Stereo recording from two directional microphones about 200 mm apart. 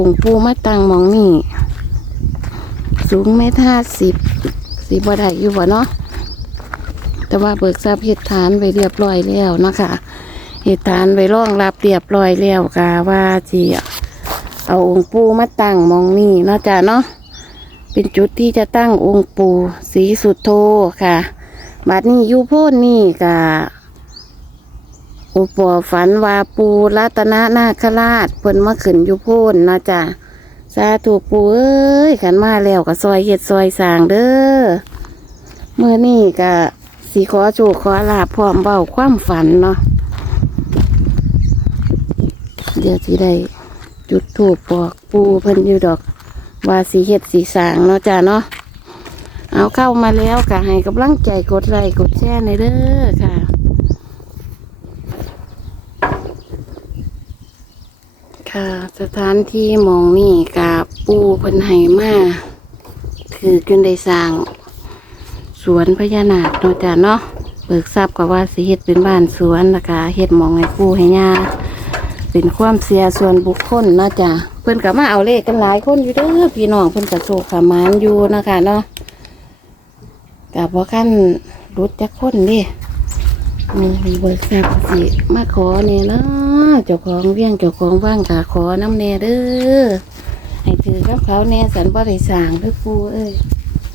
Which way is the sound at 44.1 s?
20° left (ahead or behind).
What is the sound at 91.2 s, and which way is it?
A woman's voice, 35° left (ahead or behind).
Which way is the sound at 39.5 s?
10° left (ahead or behind).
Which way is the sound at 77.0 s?
15° left (ahead or behind).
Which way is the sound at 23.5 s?
10° right (ahead or behind).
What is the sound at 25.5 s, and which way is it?
Speech, 10° right (ahead or behind).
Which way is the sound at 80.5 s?
5° left (ahead or behind).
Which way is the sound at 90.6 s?
30° left (ahead or behind).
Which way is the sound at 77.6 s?
5° left (ahead or behind).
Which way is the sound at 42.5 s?
20° left (ahead or behind).